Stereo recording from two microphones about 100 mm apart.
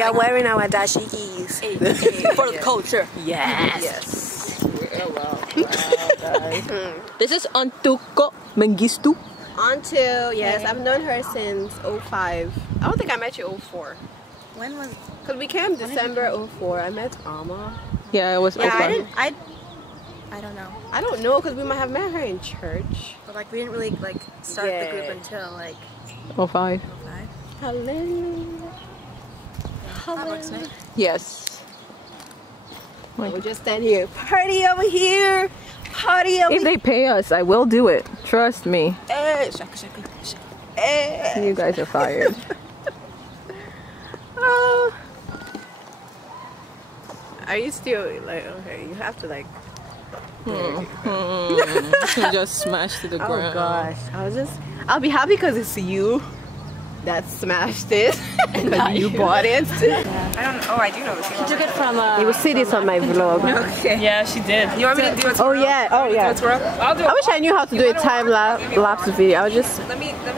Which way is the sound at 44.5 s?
50° right (ahead or behind).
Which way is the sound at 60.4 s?
5° right (ahead or behind).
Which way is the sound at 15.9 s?
40° left (ahead or behind).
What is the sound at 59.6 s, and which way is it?
Speech, 15° left (ahead or behind).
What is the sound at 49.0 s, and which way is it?
Speech, 20° right (ahead or behind).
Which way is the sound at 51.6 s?
25° right (ahead or behind).